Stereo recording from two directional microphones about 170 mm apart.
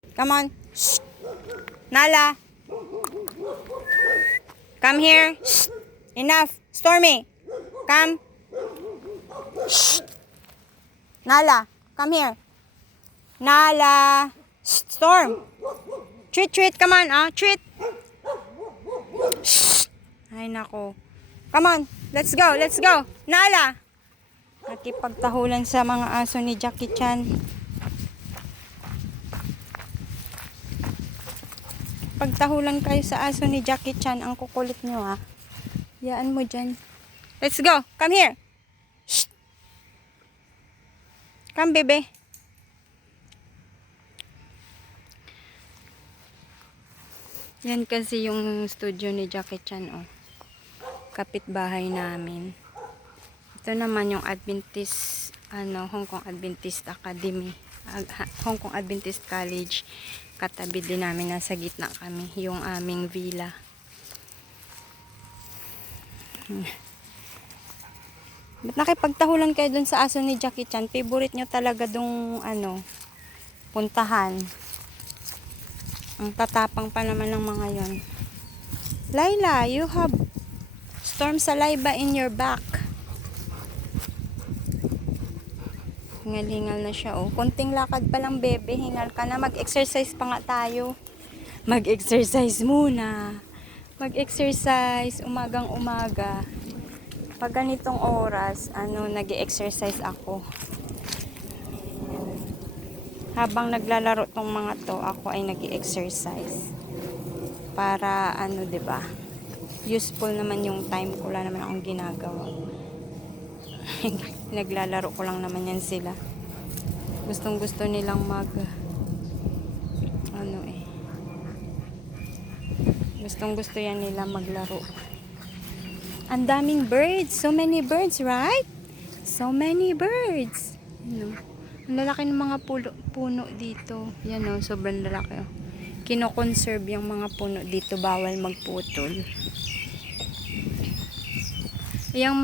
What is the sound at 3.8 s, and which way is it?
Whistling, 15° left (ahead or behind).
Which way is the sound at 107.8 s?
5° left (ahead or behind).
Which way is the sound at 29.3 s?
20° right (ahead or behind).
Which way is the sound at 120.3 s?
5° left (ahead or behind).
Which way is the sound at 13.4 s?
10° left (ahead or behind).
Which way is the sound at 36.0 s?
15° left (ahead or behind).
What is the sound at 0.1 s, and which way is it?
Speech, 15° left (ahead or behind).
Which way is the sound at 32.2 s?
5° left (ahead or behind).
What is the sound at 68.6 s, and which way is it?
Speech, 5° left (ahead or behind).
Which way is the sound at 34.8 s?
15° right (ahead or behind).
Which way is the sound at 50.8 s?
Centre (ahead or behind).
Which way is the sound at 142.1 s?
Centre (ahead or behind).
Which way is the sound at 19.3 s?
5° left (ahead or behind).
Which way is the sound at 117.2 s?
Centre (ahead or behind).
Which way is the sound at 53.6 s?
15° right (ahead or behind).